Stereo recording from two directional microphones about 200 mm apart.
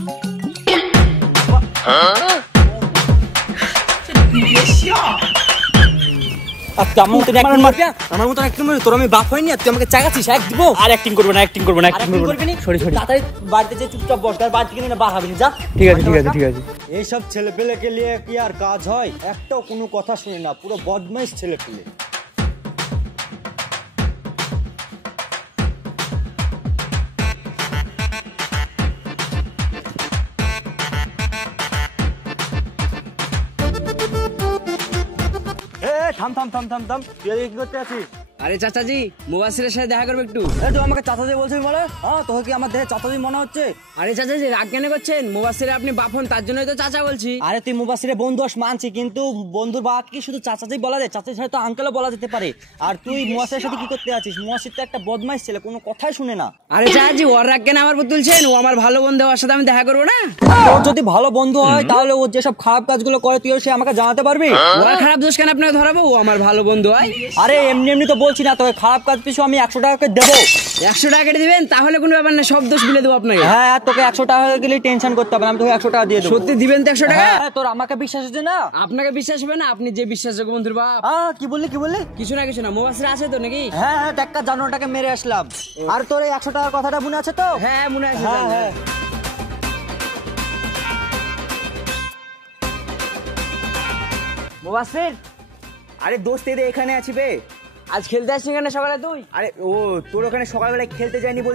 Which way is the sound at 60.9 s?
25° right (ahead or behind).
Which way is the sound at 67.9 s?
35° right (ahead or behind).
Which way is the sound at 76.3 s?
55° right (ahead or behind).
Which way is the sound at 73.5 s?
30° right (ahead or behind).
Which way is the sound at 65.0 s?
55° right (ahead or behind).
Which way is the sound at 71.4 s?
55° right (ahead or behind).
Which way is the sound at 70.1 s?
Centre (ahead or behind).